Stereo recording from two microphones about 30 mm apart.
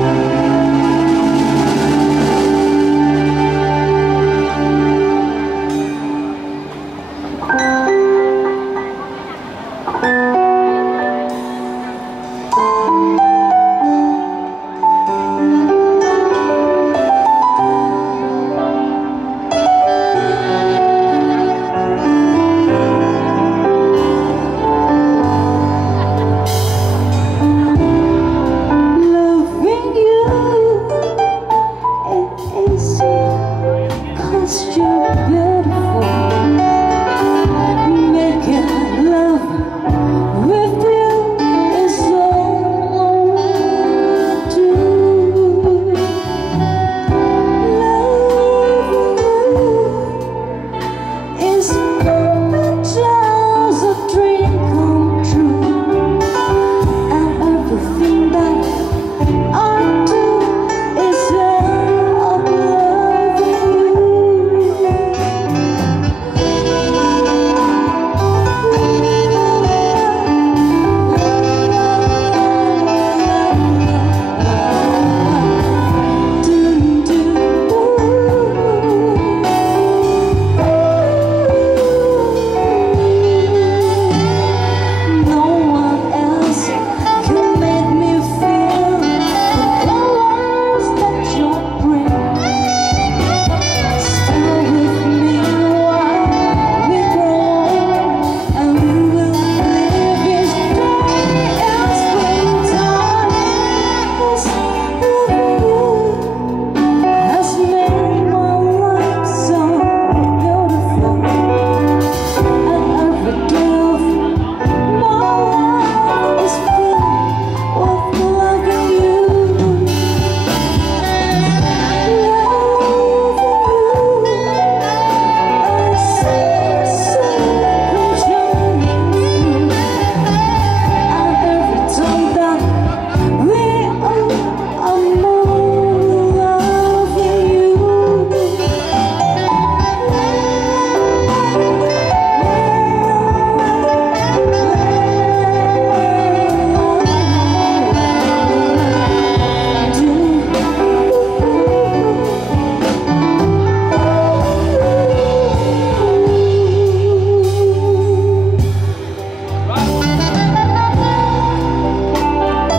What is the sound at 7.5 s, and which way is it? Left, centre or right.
Music, right.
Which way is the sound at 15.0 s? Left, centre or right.
Centre.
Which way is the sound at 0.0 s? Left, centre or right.
Centre.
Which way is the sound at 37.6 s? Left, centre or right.
Right.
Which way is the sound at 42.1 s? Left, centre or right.
Centre.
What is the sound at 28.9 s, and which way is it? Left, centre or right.
Music, right.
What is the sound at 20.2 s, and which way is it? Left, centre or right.
Music, centre.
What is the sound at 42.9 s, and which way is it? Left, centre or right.
Music, right.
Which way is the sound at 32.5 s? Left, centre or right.
Right.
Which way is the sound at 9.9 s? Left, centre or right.
Right.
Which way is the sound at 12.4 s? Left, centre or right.
Centre.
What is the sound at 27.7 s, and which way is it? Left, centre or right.
Music, centre.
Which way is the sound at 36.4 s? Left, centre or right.
Right.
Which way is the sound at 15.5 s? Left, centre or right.
Right.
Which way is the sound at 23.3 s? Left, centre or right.
Right.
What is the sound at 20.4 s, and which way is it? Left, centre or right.
Music, right.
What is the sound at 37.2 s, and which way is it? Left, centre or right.
Music, right.